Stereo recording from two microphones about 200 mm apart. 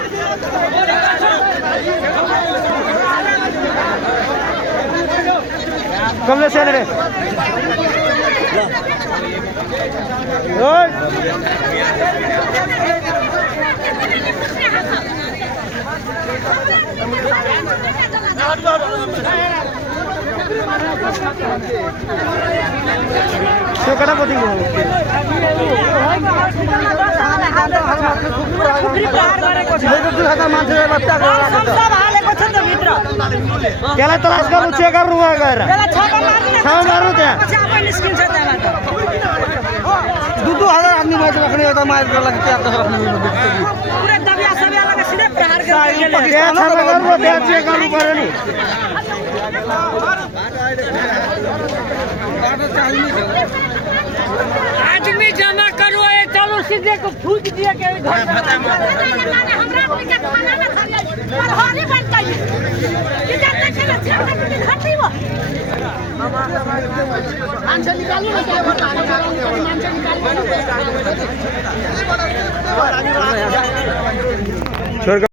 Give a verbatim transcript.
कमले से रे ओए तो कटा पति को केला तलाश गर्नु चेक गर्नु गएर छाउ मार्नु त्यहाँ दु दु हजार आदमी मान्छे राख्ने एउटा मार्नको लागि त्यहाँ राख्ने पुरै दबिया सबिया लगा सिधै प्रहार गर्ने त्यहाँ छाउ गर्नु त्यहाँ चेक गर्नु पर्यो नि आदमी जमा करो ये चलो सीधे को फूक दिया के घर हमरा अपने का खाना ना खा लिया पर हरी बन गई इधर तक ना छाता के खट्टी वो मानसे निकालो ना क्या बता मानसे निकालो छोड़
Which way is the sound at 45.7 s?
35° left (ahead or behind).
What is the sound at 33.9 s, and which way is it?
A man's voice, 15° left (ahead or behind).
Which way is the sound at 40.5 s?
35° left (ahead or behind).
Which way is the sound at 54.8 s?
55° left (ahead or behind).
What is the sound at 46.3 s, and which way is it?
Speech, 15° left (ahead or behind).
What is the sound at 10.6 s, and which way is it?
Speech, 10° left (ahead or behind).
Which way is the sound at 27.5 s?
Centre (ahead or behind).